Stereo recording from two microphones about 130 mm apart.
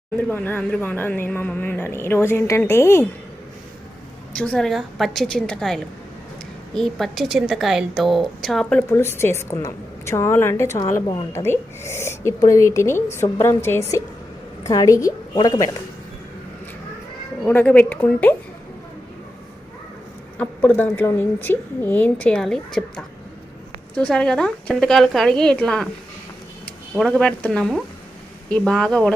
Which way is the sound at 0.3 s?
15° left (ahead or behind).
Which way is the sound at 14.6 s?
25° left (ahead or behind).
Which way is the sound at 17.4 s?
15° left (ahead or behind).